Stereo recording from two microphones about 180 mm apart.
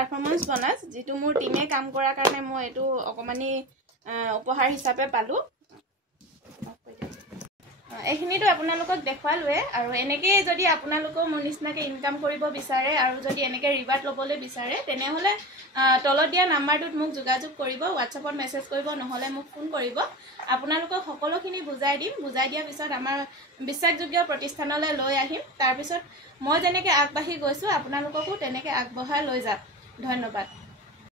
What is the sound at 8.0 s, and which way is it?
A woman's voice, 15° right (ahead or behind).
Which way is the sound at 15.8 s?
20° right (ahead or behind).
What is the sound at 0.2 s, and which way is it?
Speech, 50° right (ahead or behind).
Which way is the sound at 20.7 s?
20° right (ahead or behind).